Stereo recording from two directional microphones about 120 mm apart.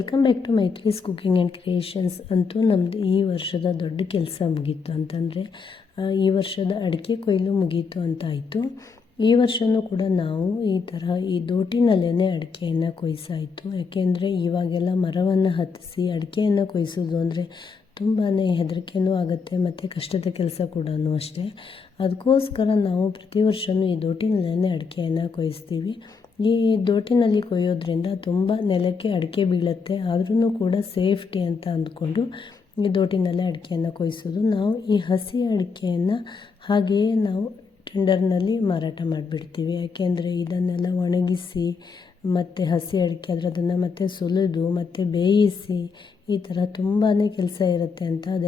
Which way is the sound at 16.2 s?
40° left (ahead or behind).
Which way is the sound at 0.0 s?
40° left (ahead or behind).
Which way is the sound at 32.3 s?
45° left (ahead or behind).